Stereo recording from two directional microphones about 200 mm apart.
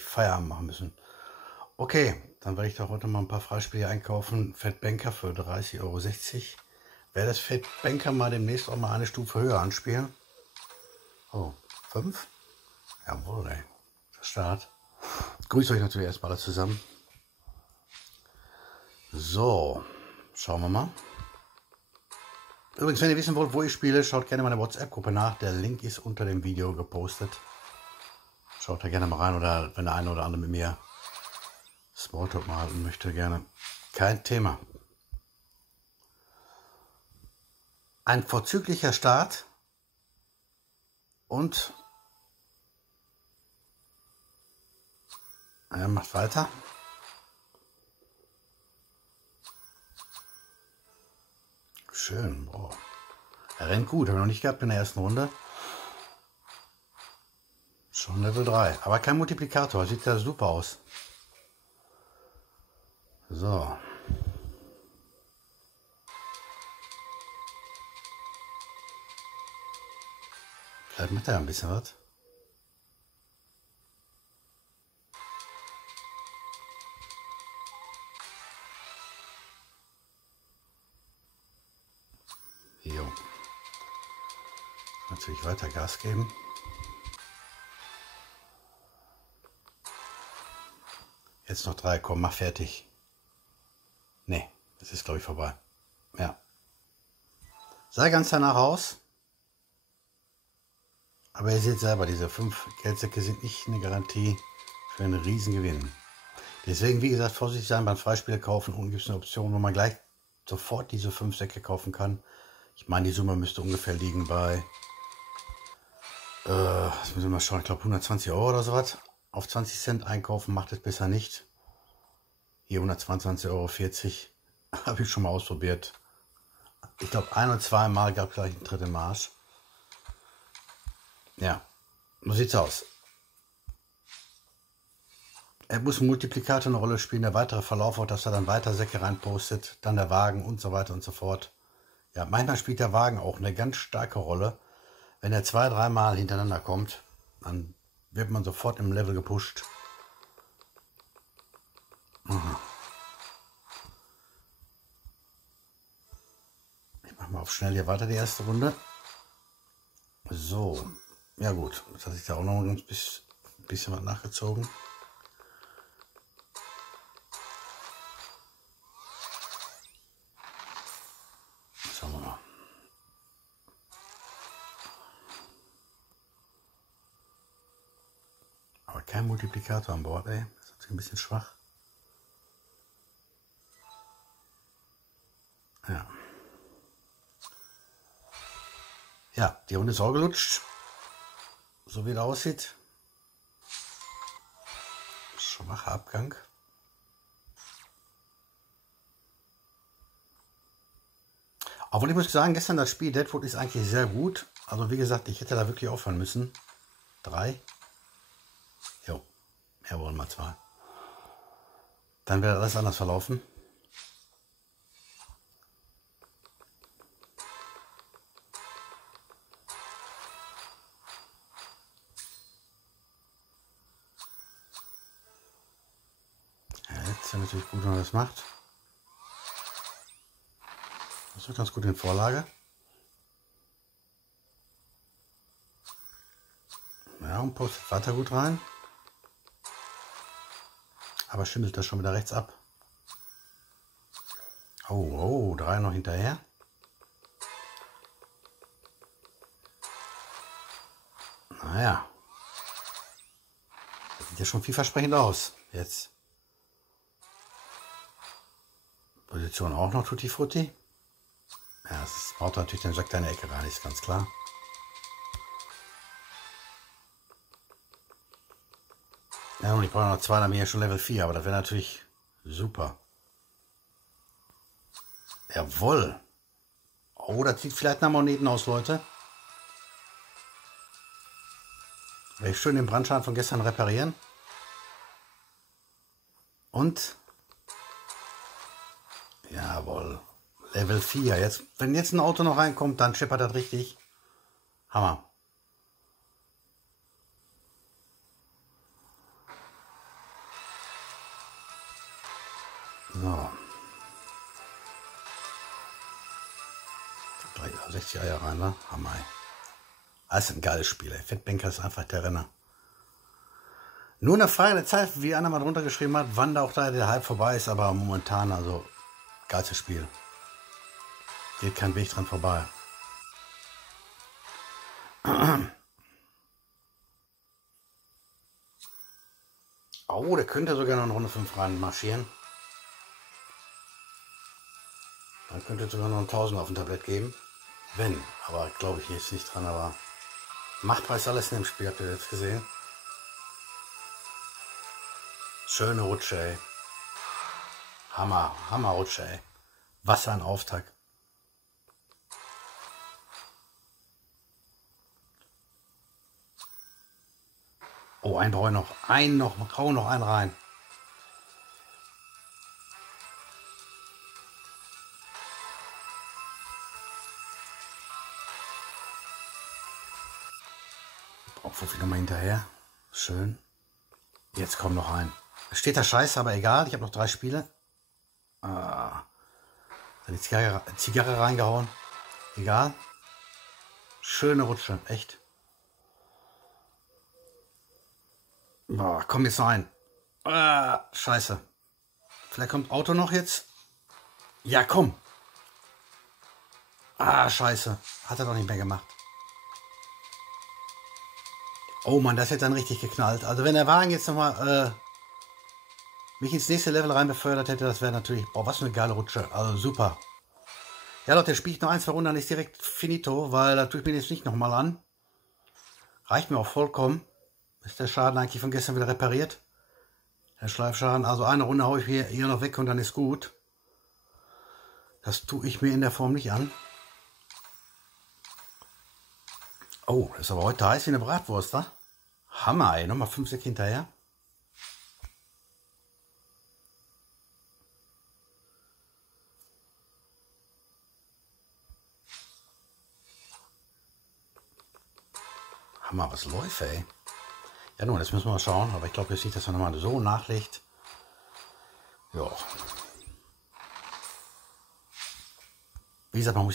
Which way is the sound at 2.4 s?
15° right (ahead or behind).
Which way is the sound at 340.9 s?
15° right (ahead or behind).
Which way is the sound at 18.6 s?
15° right (ahead or behind).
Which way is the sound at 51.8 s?
15° right (ahead or behind).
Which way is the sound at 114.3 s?
15° right (ahead or behind).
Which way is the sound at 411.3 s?
15° right (ahead or behind).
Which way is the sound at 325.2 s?
15° right (ahead or behind).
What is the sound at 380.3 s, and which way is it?
Speech, 15° right (ahead or behind).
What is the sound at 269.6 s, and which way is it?
Speech, 15° right (ahead or behind).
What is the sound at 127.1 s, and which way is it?
Speech, 25° right (ahead or behind).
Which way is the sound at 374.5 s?
15° right (ahead or behind).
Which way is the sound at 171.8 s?
15° right (ahead or behind).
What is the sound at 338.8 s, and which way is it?
Speech, 15° right (ahead or behind).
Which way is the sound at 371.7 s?
15° right (ahead or behind).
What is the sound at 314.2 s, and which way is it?
Speech, 15° right (ahead or behind).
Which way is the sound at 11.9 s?
15° right (ahead or behind).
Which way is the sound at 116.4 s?
20° right (ahead or behind).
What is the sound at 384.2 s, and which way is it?
Speech, 15° right (ahead or behind).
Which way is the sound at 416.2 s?
15° right (ahead or behind).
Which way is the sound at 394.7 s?
15° right (ahead or behind).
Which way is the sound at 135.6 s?
15° right (ahead or behind).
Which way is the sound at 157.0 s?
15° right (ahead or behind).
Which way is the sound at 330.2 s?
15° right (ahead or behind).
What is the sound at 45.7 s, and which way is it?
Speech, 15° right (ahead or behind).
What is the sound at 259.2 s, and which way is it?
Speech, 15° right (ahead or behind).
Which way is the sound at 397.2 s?
15° right (ahead or behind).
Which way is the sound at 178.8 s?
15° right (ahead or behind).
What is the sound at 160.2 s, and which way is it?
Speech, 15° right (ahead or behind).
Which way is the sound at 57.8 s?
15° right (ahead or behind).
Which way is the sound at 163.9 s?
30° right (ahead or behind).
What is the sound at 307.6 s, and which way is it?
Speech, 15° right (ahead or behind).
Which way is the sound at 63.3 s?
15° right (ahead or behind).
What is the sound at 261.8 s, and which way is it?
Speech, 15° right (ahead or behind).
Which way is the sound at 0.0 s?
15° right (ahead or behind).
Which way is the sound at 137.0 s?
15° right (ahead or behind).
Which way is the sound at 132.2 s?
15° right (ahead or behind).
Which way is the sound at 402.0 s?
15° right (ahead or behind).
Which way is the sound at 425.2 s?
15° right (ahead or behind).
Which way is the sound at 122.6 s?
15° right (ahead or behind).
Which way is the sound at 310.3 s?
15° right (ahead or behind).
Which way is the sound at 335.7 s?
15° right (ahead or behind).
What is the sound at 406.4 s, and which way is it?
Speech, 15° right (ahead or behind).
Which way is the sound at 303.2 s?
20° right (ahead or behind).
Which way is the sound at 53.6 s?
15° right (ahead or behind).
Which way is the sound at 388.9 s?
20° right (ahead or behind).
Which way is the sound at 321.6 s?
15° right (ahead or behind).